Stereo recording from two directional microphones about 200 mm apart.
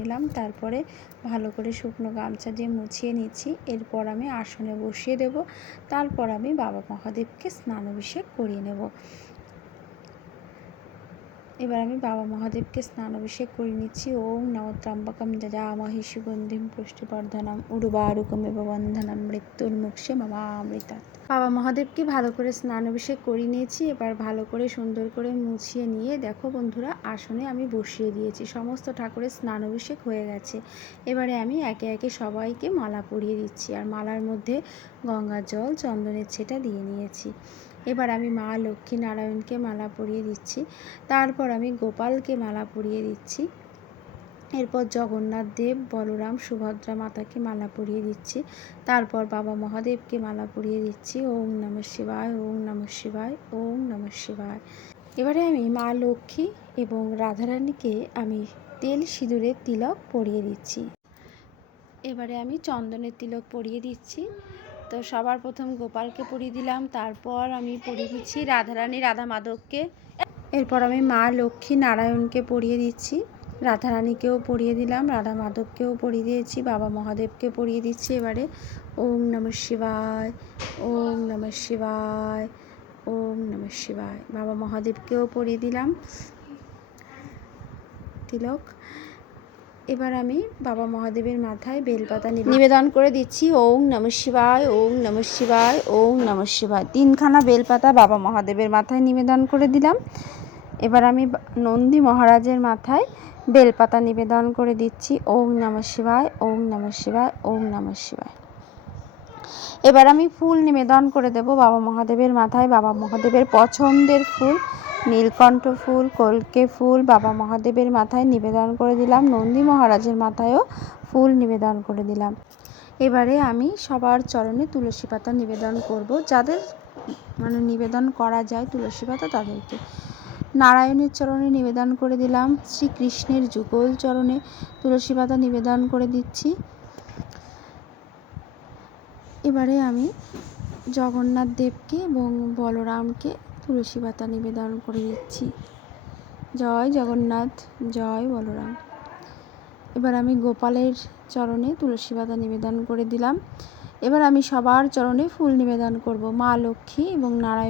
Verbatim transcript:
নিলাম, তারপরে ভালো করে শুকনো গামছা দিয়ে মুছিয়ে নিচ্ছি। এরপর আমি আসনে বসিয়ে দেব, তারপর আমি বাবা মহাদেবকে স্নান অভিষেক করিয়ে নেব। এবার আমি বাবা মহাদেবকে স্নান অভিষেক করে নিচ্ছি। ওম নমো ত্র্যম্বকম যজামহে সুগন্ধিম পুষ্টিবর্ধনম উর্বারুকমিব বন্ধনম মৃত্যুর্মুক্ষে মমামৃতাৎ। বাবা মহাদেবকে ভালো করে স্নান অভিষেক করে নিয়েছি। এবার ভালো করে সুন্দর করে মুছিয়ে নিয়ে দেখো বন্ধুরা, আসনে আমি বসিয়ে দিয়েছি। সমস্ত ঠাকুরের স্নান অভিষেক হয়ে গেছে। এবারে আমি একে একে সবাইকে মালা পরিয়ে দিচ্ছি, আর মালার মধ্যে গঙ্গার জল চন্দনের ছেটা দিয়ে নিয়েছি। এবার আমি মা লক্ষ্মী নারায়ণকে মালা পরিয়ে দিচ্ছি, তারপর আমি গোপালকে মালা পরিয়ে দিচ্ছি। এরপর জগন্নাথ দেব, বলরাম, সুভদ্রা মাতাকে মালা পরিয়ে দিচ্ছি। তারপর বাবা মহাদেবকে মালা পরিয়ে দিচ্ছি। ওম নমঃ শিবায়, ওম নমঃ শিবায়, ওম নমঃ শিবায়। এবারে আমি মা লক্ষ্মী এবং রাধারানীকে আমি তেল সিঁদুরের তিলক পরিয়ে দিচ্ছি। এবারে আমি চন্দনের তিলক পরিয়ে দিচ্ছি। তো সবার প্রথম গোপালকে পরিয়ে দিলাম, তারপর আমি পরিয়ে দিচ্ছি রাধারানী রাধা মাধবকে। এরপর আমি মা লক্ষ্মী নারায়ণকে পরিয়ে দিচ্ছি, রাধারানীকেও পরিয়ে দিলাম, রাধা মাধবকেও পরিয়ে দিয়েছি, বাবা মহাদেবকে পরিয়ে দিচ্ছি। এবারে ওম নমঃ শিবায়, ওম নমঃ শিবায়, ওম নমঃ শিবায়। বাবা মহাদেবকেও পরিয়ে দিলাম তিলক। এবার আমি বাবা মহাদেবের মাথায় বেলপাতা নিবেদন করে দিচ্ছি। ওম নমঃ শিবায়, ওম নমঃ শিবায়, ওম নমঃ শিবায়। তিনখানা বেলপাতা বাবা মহাদেবের মাথায় নিবেদন করে দিলাম। এবার আমি নন্দী মহারাজের মাথায় বেলপাতা নিবেদন করে দিচ্ছি। ওম নমঃ শিবায়, ওম নমঃ শিবায়, ওম নমঃ শিবায়। এবার আমি ফুল নিবেদন করে দেব বাবা মহাদেবের মাথায়। বাবা মহাদেবের পছন্দের ফুল নীলকণ্ঠ ফুল, কলকে ফুল বাবা মহাদেবের মাথায় নিবেদন করে দিলাম। নন্দী মহারাজের মাথায়ও ফুল নিবেদন করে দিলাম। এবারে আমি সবার চরণে তুলসী পাতা নিবেদন করব, যাদের মানে নিবেদন করা যায় তুলসী পাতা তাদেরকে। নারায়ণের চরণে নিবেদন করে দিলাম, শ্রীকৃষ্ণের যুগল চরণে তুলসী পাতা নিবেদন করে দিচ্ছি। এবারে আমি জগন্নাথ দেবকে এবং বলরামকে তুলসী পাতা নিবেদন করে দিচ্ছি। জয় জগন্নাথ, জয় বলরাম। এবার আমি গোপালের চরণে তুলসী পাতা নিবেদন করে দিলাম। এবার আমি সবার চরণে ফুল নিবেদন করব। মা লক্ষ্মী এবং নারায়ণ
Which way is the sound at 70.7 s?
20° left (ahead or behind).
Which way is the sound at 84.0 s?
30° left (ahead or behind).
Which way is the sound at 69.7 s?
10° left (ahead or behind).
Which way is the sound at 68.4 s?
10° left (ahead or behind).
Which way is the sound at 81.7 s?
25° left (ahead or behind).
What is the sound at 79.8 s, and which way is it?
Speech, 25° left (ahead or behind).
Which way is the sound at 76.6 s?
20° left (ahead or behind).